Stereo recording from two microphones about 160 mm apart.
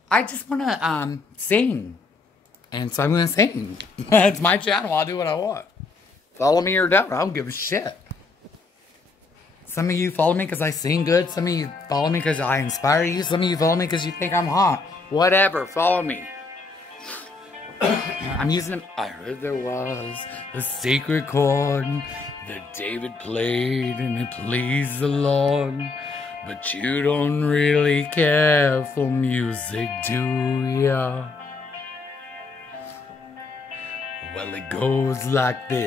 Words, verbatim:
I just want to um, sing. And so I'm going to sing. It's my channel. I'll do what I want. Follow me or don't. I don't give a shit. Some of you follow me because I sing good. Some of you follow me because I inspire you. Some of you follow me because you think I'm hot. Whatever. Follow me. I'm using them. I heard there was a sacred chord that David played and it pleased the Lord. But you don't really care for music, do ya? Well, it goes like this.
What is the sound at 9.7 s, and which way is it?
Speech, 20° left (ahead or behind).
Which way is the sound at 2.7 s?
25° left (ahead or behind).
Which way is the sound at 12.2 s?
10° left (ahead or behind).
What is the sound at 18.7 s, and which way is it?
Music, 10° left (ahead or behind).